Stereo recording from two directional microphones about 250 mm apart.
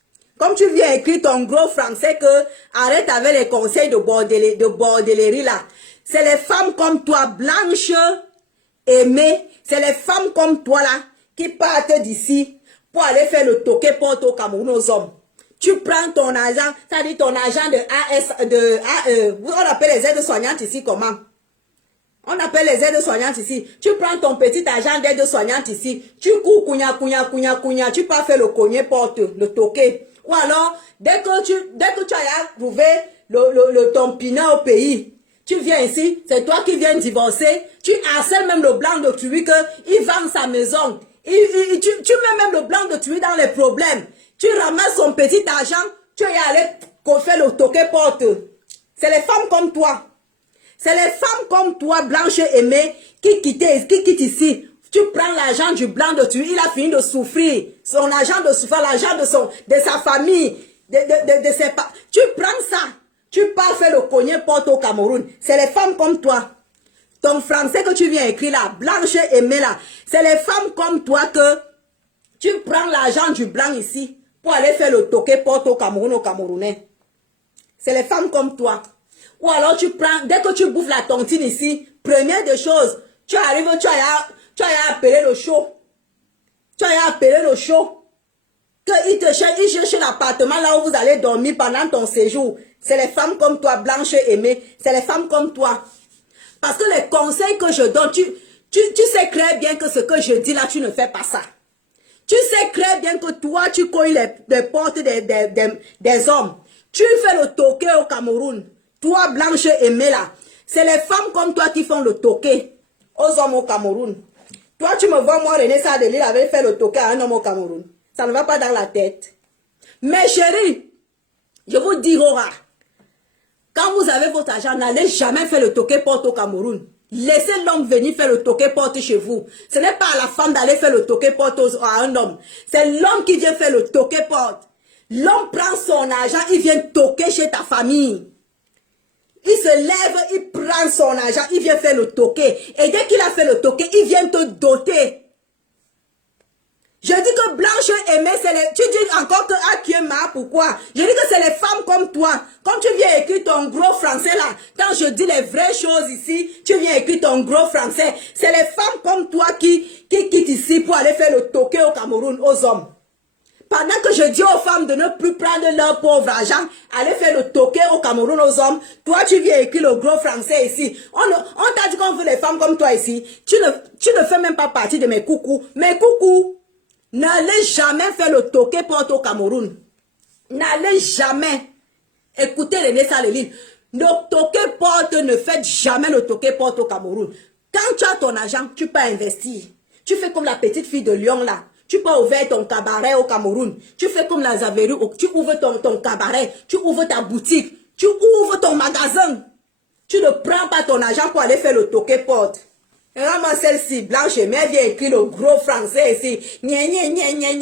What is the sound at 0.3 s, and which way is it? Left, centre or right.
Speech, centre.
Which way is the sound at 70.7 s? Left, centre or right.
Centre.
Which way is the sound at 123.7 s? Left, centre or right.
Centre.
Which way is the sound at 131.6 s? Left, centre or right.
Centre.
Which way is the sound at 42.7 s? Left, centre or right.
Centre.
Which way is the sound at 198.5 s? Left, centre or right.
Centre.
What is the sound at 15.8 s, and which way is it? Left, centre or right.
Speech, centre.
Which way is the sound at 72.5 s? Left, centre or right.
Centre.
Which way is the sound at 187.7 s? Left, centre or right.
Centre.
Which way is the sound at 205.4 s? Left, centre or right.
Centre.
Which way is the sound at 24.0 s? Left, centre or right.
Centre.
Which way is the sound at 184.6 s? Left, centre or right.
Centre.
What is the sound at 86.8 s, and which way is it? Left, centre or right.
A woman's voice, centre.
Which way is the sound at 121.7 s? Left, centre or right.
Centre.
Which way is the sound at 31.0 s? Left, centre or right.
Centre.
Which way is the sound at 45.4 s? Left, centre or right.
Centre.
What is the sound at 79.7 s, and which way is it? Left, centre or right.
A woman's voice, centre.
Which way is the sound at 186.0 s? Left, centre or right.
Centre.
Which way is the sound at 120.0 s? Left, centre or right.
Centre.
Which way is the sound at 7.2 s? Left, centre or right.
Centre.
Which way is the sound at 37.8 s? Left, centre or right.
Centre.